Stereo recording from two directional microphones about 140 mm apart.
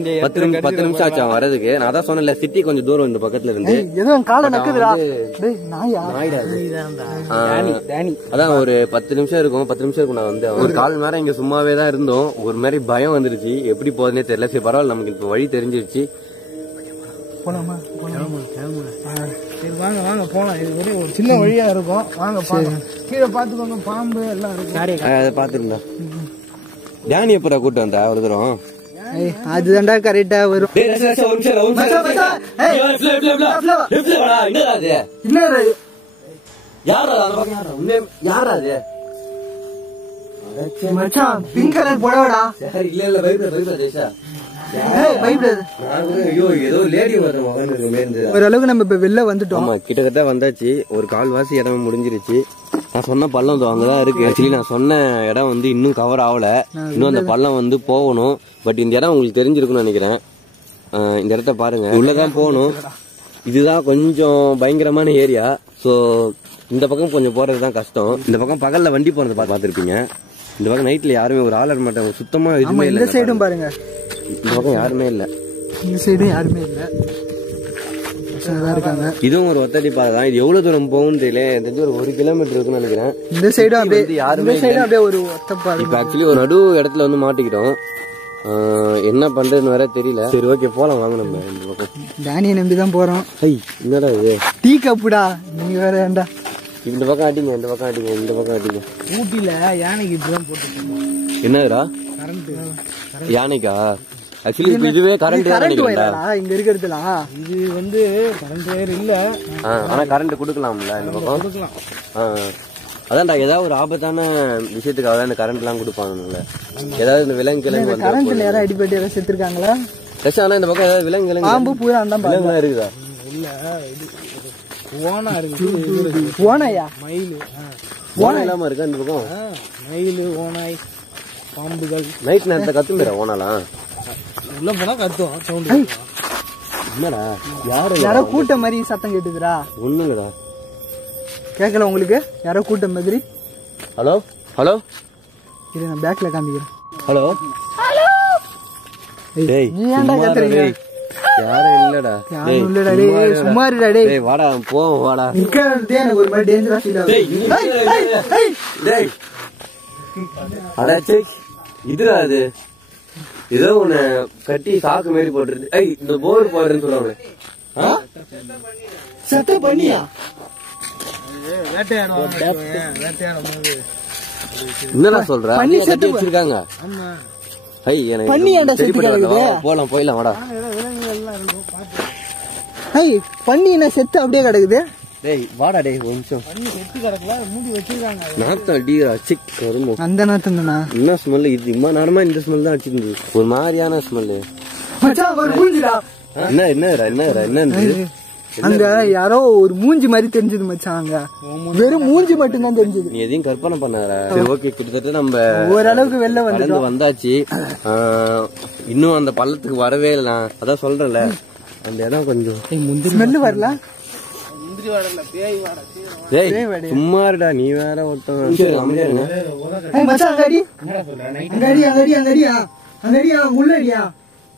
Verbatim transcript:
பத்து பத்து நிமிஷம் ஆச்சு வரதுக்கு. நான் அதான் சொன்னேன்ல சிட்டி கொஞ்சம் தூரம் இந்த பக்கத்துல இருந்து. அதான் ஒரு பத்து நிமிஷம் இருக்கும் பத்து நிமிஷம் இருக்கும். நான் வந்து ஒரு கால் நேரம் இங்க சும்மாவே தான் இருந்தோம். ஒரு மாதிரி பயம் வந்துருச்சு, எப்படி போறதுனே தெரியல. சரி பரவாயில்ல, நமக்கு இப்ப வழி தெரிஞ்சிருச்சு. போலாமா? வாங்க வாங்க போலாம். இது ஒரே ஒரு சின்ன வழியா இருக்கும். வாங்க கீழே பாத்துக்கோங்க, பாம்பு எல்லாம் இருக்கும். பாத்துருந்தா டேனி எப்படா கூட்டு வந்தா ஒரு தூரம்? அதுதான்டா கரெக்டா வரும். மச்சான் பிங்க் கலர் போடா. சரி இல்ல இல்ல பயப்படாத தேசா. ஓரளவுக்கு நம்ம இப்ப வெளில வந்துட்டோம். ஆமா கிட்டத்தட்ட வந்தாச்சு. ஒரு கால்வாசி இடம் முடிஞ்சிருச்சு. நான் சொன்ன பள்ளம் அங்கதான் இருக்கு. ஆக்சுவலி நான் சொன்ன இடம் வந்து இன்னும் கவர் ஆகல. இன்னும் அந்த பள்ளம் வந்து போகணும். பட் இந்த இடம் உங்களுக்கு தெரிஞ்சிருக்குன்னு நினைக்கிறேன். இந்த இடத்த பாருங்க, உள்ளதான் போகணும். இதுதான் கொஞ்சம் பயங்கரமான ஏரியா. சோ இந்த பக்கம் கொஞ்சம் போறதுதான் கஷ்டம். இந்த பக்கம் பகல்ல வண்டி போனதை பாத்துருப்பீங்க. இந்த பக்கம் நைட்ல யாருமே ஒரு ஆளர் மாட்டாங்க, சுத்தமா எதுவுமே இல்ல. இந்த சைடும் பாருங்க, இந்த பக்கம் யாருமே இல்ல. இந்த சைடும் யாருமே இல்ல, இருக்காங்க. இதுவும் ஒரு ஒத்தடி பாதை தான். இது எவ்வளவு தூரம் போகும்னு தெரியல. ஒரு ஒரு கிலோமீட்டர் இருக்குன்னு நினைக்கிறேன். இந்த சைடும் அப்படியே யாருமே அப்படியே ஒரு ஒத்தப்பாதை. இப்ப ஆக்சுவலி ஒரு நடு இடத்துல வந்து மாட்டிக்கிட்டோம். என்ன பண்றதுன்னு வேற தெரியல. சரி ஓகே போலாம் வாங்க. நம்ம இந்த பக்கம் டேனியை நம்பிதான் போறோம். என்னடா இது டீ கப்புடா, நீங்க வேற ஏண்டா இந்த பக்கம் ஆட்டிங்க, இந்த பக்கம் ஆட்டிங்க, இந்த பக்கம் ஆட்டிங்க. ஊட்டில யானைக்கு இப்பதான் போட்டு என்னதுடா யானைக்கா? ஆக்சுவலி இதுவே கரண்ட் இங்க இருக்கிறதுல இது வந்து கரண்ட் வயர் இல்ல. ஆனா கரண்ட் குடுக்கலாம்ல இந்த பக்கம் குடுக்கலாம். அதான்டா ஏதாவது ஒரு ஆபத்தான விஷயத்துக்காக இந்த கரண்ட் எல்லாம் கொடுப்பாங்கல்ல. ஏதாவது இந்த விலங்கு கிழங்கு வந்து கரண்ட்ல யாராவது அடிபட்டு யாராவது செத்துருக்காங்களா? ஆனா இந்த பக்கம் ஏதாவது விலங்கு கிழங்கு பாம்பு பூரா அந்த விலங்குலாம் இருக்குதா? இல்ல ஓனா இருக்கு. ஓனாயா? மயில் ஓனா இல்லாம இருக்கா இந்த பக்கம்? மயில் ஓனாய் பாம்புகள் நைட் நேரத்துல கத்துமிரா ஓனாலாம் உள்ள போனா கத்தும் சவுண்ட். என்னடா யாரு யாரோ கூட்ட மாதிரி சத்தம் கேட்டுதுடா? ஒண்ணுங்கடா கேட்கல உங்களுக்கு? யாரோ கூட்ட மாதிரி. ஹலோ ஹலோ இது நான் பேக்ல காமிக்கிறேன். ஹலோ ஹலோ டேய் நீ ஏன்டா கத்துறீங்க? யாரும் இல்லடா. யாரும் இல்லடா. டேய் சும்மா இருடா. டேய் வாடா போ வாடா. நிக்கறதே எனக்கு ஒரு மாதிரி டேஞ்சரா ஃபீல் ஆகுது. டேய் டேய் அடச்சே இதுடா அது ஏதோ ஒண்ணு கட்டி சாக்கு மாதிரி போட்டுருது. ஐய் இந்த போர் போடுறேன்னு சொல்லுவாங்க. சத்த பண்ணியா என்னடா சொல்ற? கட்டி வச்சிருக்காங்க. போலாம் போயிடலாம் வாடா. பண்ணி என்ன செத்து அப்படியே கிடக்குது. டேய் வாடா டேய் ஒரு நிமிஷம். பண்ணி செத்து கிடக்கல, மூடி வச்சிருக்காங்க. நாத்தம் அடிக்குதுடா. சிக் கருமோ அந்த நாத்தம் தானா? என்ன ஸ்மெல் இது? இம்மா நார்மலா இந்த ஸ்மெல் தான் அடிச்சிருந்தது. ஒரு மாதிரியான ஸ்மெல். மச்சான் ஒரு மூஞ்சிடா. என்ன என்னடா என்னடா என்னன்னு அங்க யாரோ ஒரு மூஞ்சி மாதிரி தெரிஞ்சது மச்சான். அங்க வெறும் மூஞ்சி மட்டும் தான் தெரிஞ்சது. நீ எதையும் கற்பனை பண்ணாத. ஓகே கிட்டத்தட்ட நம்ம ஓரளவுக்கு வெளில வந்து வந்தாச்சு. இன்னும் அந்த பள்ளத்துக்கு வரவே இல்லை. அதான் சொல்றேன்ல அந்த இடம் கொஞ்சம் ஸ்மெல் வரல. சும்மா இருடா நீ வேற ஒருத்தன்.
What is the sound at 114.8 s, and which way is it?
Speech, 20° left (ahead or behind).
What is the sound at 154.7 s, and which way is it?
Speech, 45° right (ahead or behind).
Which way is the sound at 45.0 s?
5° left (ahead or behind).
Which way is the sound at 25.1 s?
90° left.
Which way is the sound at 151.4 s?
70° right (ahead or behind).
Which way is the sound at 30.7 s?
70° left (ahead or behind).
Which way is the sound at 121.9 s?
15° left (ahead or behind).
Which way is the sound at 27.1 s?
85° left.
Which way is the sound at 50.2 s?
60° left (ahead or behind).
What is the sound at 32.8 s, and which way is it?
Speech, 55° left (ahead or behind).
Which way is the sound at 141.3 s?
10° left (ahead or behind).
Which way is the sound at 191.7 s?
90° left.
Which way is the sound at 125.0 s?
40° left (ahead or behind).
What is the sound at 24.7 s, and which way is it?
Speech, 20° right (ahead or behind).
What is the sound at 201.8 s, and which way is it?
Speech, 30° left (ahead or behind).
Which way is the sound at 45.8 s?
90° left.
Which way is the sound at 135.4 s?
15° left (ahead or behind).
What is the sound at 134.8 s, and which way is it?
Speech, 45° left (ahead or behind).